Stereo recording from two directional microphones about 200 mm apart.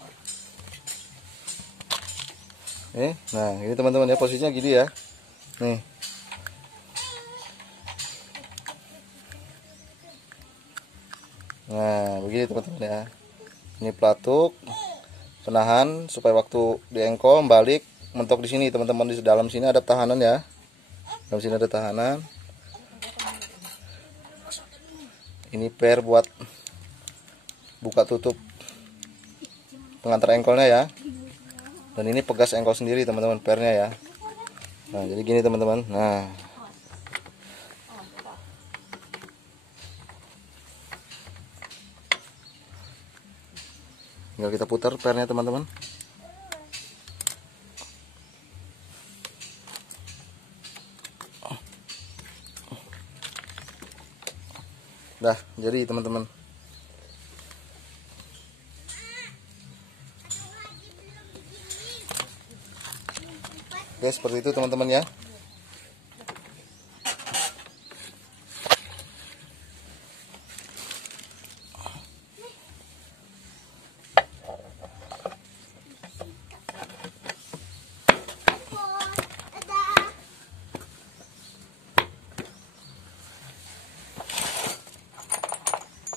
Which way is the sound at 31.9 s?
5° right (ahead or behind).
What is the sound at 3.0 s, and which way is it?
A man's voice, 5° right (ahead or behind).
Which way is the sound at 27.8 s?
Centre (ahead or behind).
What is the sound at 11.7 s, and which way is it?
Speech, centre (ahead or behind).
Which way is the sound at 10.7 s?
15° right (ahead or behind).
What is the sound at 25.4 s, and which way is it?
Speech, centre (ahead or behind).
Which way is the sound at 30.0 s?
Centre (ahead or behind).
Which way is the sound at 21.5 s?
Centre (ahead or behind).